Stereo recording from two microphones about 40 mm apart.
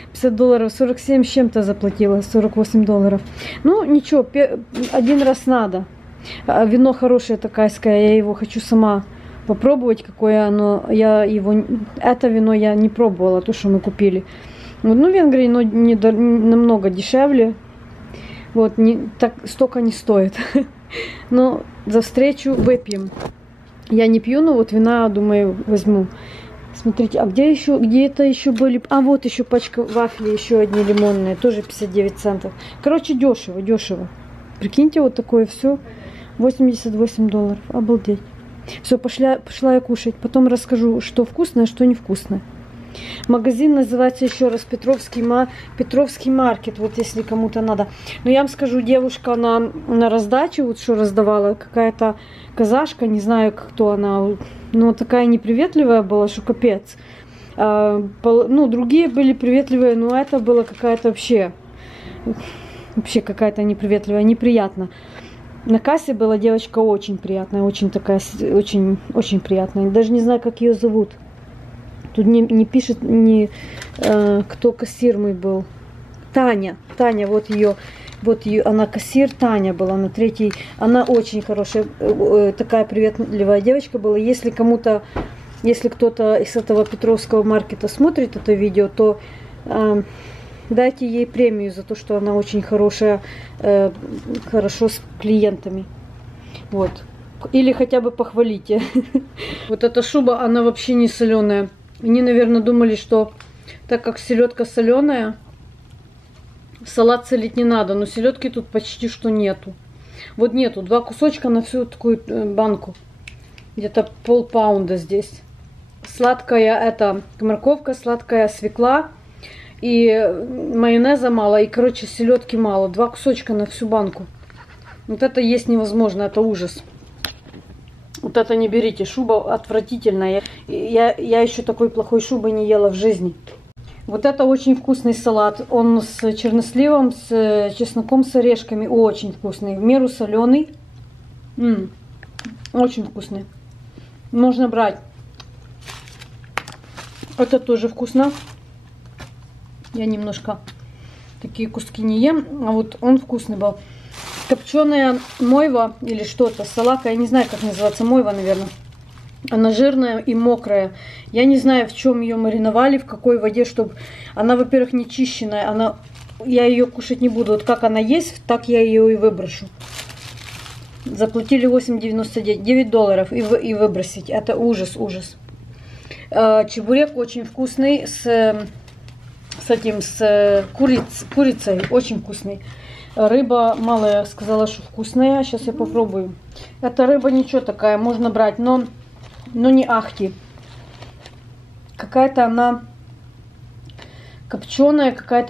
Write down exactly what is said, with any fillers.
пятьдесят долларов, сорок семь с чем-то заплатила, сорок восемь долларов. Ну, ничего, один раз надо. Вино хорошее токайское, я его хочу сама попробовать, какое оно. Я его, это вино я не пробовала, то, что мы купили. Вот, ну, в Венгрии оно не, намного дешевле. Вот, не, так, столько не стоит. Но за встречу выпьем. Я не пью, но вот вина, думаю, возьму. Смотрите, а где еще, где это еще были? А вот еще пачка вафли, еще одни лимонные, тоже пятьдесят девять центов. Короче, дешево, дешево. Прикиньте, вот такое все. восемьдесят восемь долларов. Обалдеть. Все, пошла, пошла я кушать. Потом расскажу, что вкусное, что невкусное. Магазин называется еще раз Петровский, Петровский маркет. Вот если кому-то надо. Но я вам скажу, девушка на, на раздаче, вот что раздавала, какая-то казашка, не знаю, кто она, но такая неприветливая была, что капец. А, пол, ну, другие были приветливые, но это было какая-то вообще, вообще какая-то неприветливая, неприятно. На кассе была девочка очень приятная, очень такая, очень, очень приятная. Даже не знаю, как ее зовут. Тут не, не пишет, не, э, кто кассир мой был. Таня, Таня, вот ее, вот ее, она кассир, Таня была на третьей. Она очень хорошая, э, такая приветливая девочка была. Если кому-то, если кто-то из этого Петровского маркета смотрит это видео, то э, дайте ей премию за то, что она очень хорошая, э, хорошо с клиентами. Вот. Или хотя бы похвалите. Вот эта шуба, она вообще не соленая. Они, наверное, думали, что так как селедка соленая, салат солить не надо. Но селедки тут почти что нету. Вот нету. Два кусочка на всю такую банку. Где-то полпаунда здесь. Сладкая это морковка, сладкая свекла. И майонеза мало. И, короче, селедки мало. Два кусочка на всю банку. Вот это есть невозможно. Это ужас. Вот это не берите, шуба отвратительная. Я, я еще такой плохой шубы не ела в жизни. Вот это очень вкусный салат. Он с черносливом, с чесноком, с орешками. Очень вкусный. В меру соленый. М-м, очень вкусный. Можно брать. Это тоже вкусно. Я немножко такие куски не ем. А вот он вкусный был. Копченая мойва или что-то, салака, я не знаю, как называется, мойва, наверное. Она жирная и мокрая. Я не знаю, в чем ее мариновали, в какой воде, чтобы... Она, во-первых, не чищенная, она... я ее кушать не буду. Вот как она есть, так я ее и выброшу. Заплатили восемь девяносто девять долларов и, вы... и выбросить. Это ужас, ужас. Чебурек очень вкусный, с, с этим, с куриц... курицей, очень вкусный. Рыба малая, сказала, что вкусная. Сейчас я попробую. Эта рыба ничего такая, можно брать, но, но не ахти. Какая-то она копченая, какая-то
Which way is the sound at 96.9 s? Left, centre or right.
Centre.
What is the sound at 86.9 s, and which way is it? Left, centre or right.
A woman's voice, centre.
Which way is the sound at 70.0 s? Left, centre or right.
Centre.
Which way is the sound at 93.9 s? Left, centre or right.
Centre.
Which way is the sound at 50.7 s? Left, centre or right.
Centre.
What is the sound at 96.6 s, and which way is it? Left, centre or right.
Speech, centre.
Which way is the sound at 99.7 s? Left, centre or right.
Centre.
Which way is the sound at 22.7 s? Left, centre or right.
Centre.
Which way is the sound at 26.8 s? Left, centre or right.
Right.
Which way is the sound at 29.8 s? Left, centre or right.
Centre.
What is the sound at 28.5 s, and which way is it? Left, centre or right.
Speech, centre.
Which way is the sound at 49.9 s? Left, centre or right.
Centre.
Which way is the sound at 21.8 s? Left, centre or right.
Centre.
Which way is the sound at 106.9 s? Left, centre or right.
Centre.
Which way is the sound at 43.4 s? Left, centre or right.
Right.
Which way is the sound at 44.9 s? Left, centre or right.
Centre.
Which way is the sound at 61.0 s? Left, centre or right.
Centre.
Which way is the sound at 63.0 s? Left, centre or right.
Centre.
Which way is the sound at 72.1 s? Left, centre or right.
Centre.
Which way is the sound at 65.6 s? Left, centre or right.
Centre.